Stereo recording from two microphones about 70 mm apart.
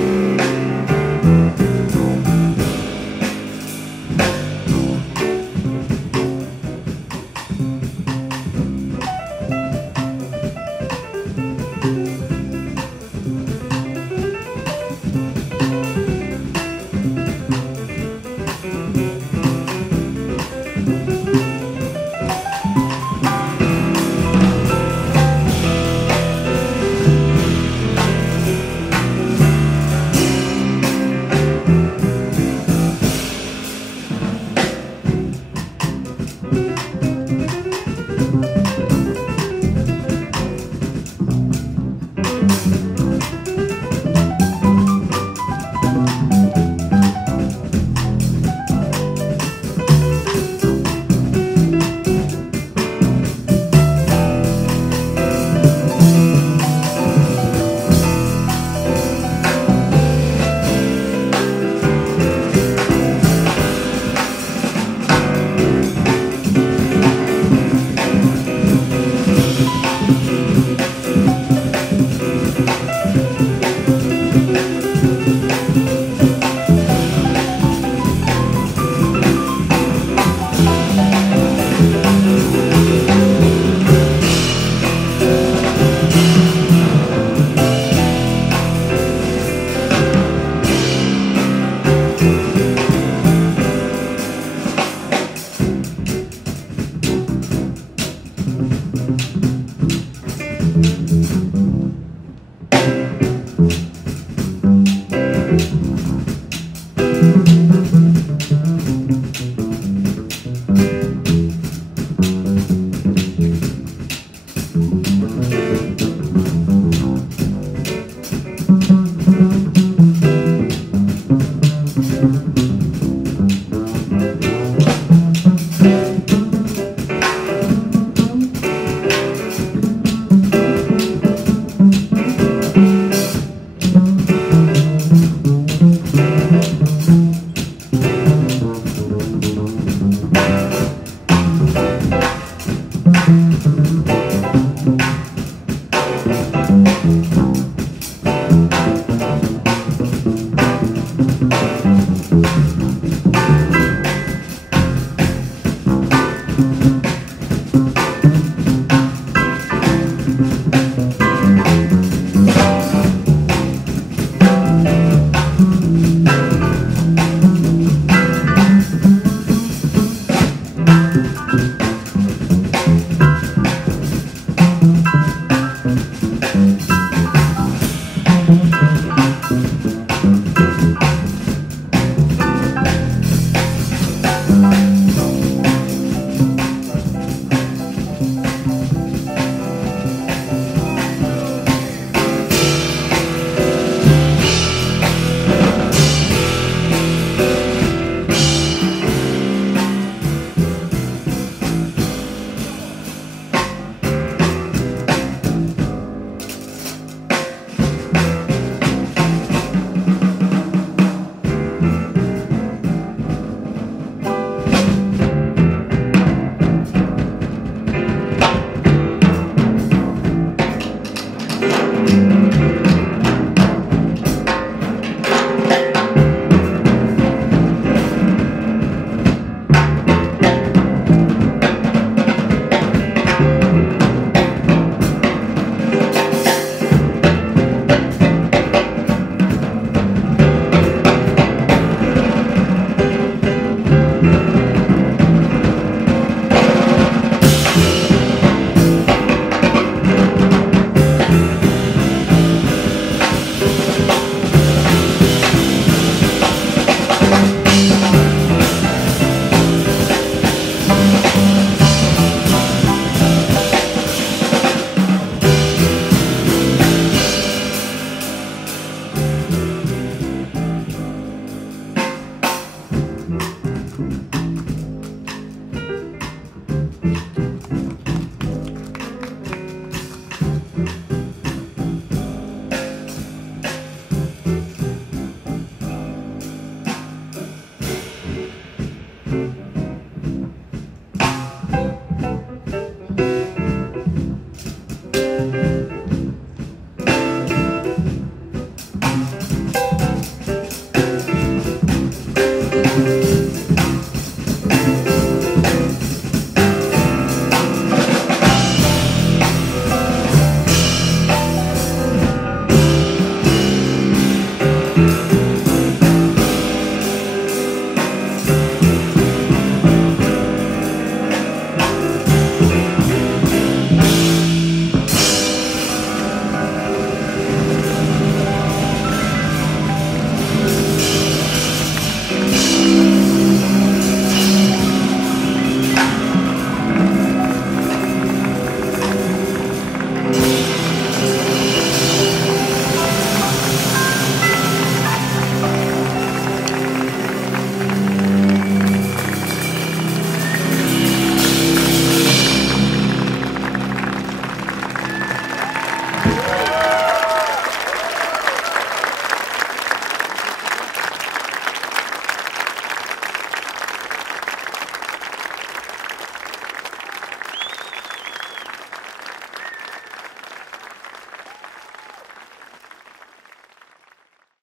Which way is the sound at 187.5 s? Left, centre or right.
Centre.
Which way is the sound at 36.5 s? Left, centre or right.
Centre.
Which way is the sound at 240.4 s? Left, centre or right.
Centre.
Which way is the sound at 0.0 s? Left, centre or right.
Centre.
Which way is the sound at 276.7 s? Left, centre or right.
Centre.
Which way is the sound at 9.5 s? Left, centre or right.
Centre.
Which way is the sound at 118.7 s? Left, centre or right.
Centre.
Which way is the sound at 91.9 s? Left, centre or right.
Centre.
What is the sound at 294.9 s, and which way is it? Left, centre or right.
Music, centre.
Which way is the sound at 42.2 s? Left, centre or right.
Centre.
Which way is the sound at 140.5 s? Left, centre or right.
Centre.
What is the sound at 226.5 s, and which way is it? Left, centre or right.
Music, centre.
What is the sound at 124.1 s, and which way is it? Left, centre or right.
Music, centre.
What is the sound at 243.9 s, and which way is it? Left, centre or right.
Music, centre.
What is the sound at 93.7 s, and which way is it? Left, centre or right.
Music, centre.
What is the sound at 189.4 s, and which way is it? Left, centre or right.
Music, centre.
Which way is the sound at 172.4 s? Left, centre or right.
Centre.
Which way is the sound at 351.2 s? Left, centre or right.
Centre.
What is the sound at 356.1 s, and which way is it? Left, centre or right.
Applause, centre.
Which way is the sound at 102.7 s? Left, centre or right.
Centre.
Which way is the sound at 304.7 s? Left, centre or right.
Centre.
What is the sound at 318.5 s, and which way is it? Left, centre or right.
Music, centre.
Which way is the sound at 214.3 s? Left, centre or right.
Centre.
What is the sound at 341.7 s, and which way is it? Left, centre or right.
Music, centre.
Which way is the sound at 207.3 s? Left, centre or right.
Centre.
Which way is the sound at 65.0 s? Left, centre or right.
Centre.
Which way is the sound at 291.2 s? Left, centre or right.
Centre.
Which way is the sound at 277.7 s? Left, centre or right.
Centre.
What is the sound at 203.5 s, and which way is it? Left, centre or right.
Music, centre.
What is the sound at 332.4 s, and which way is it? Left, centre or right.
Music, centre.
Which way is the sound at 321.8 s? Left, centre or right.
Centre.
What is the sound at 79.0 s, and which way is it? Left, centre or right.
Music, centre.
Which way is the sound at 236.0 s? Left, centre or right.
Centre.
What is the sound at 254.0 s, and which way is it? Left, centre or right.
Music, centre.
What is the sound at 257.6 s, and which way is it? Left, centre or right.
Music, centre.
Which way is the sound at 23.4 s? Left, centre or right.
Centre.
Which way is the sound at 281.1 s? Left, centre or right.
Centre.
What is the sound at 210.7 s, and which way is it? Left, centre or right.
Drum, centre.